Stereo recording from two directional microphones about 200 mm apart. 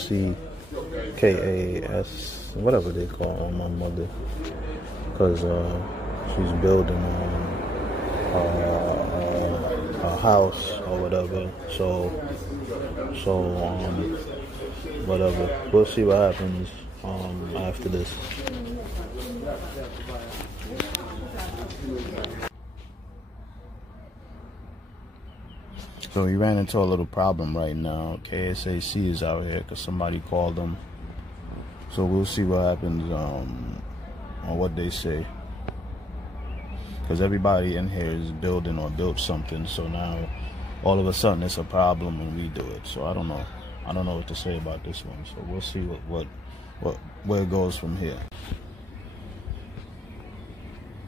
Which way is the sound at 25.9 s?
25° left (ahead or behind).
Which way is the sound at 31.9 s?
25° left (ahead or behind).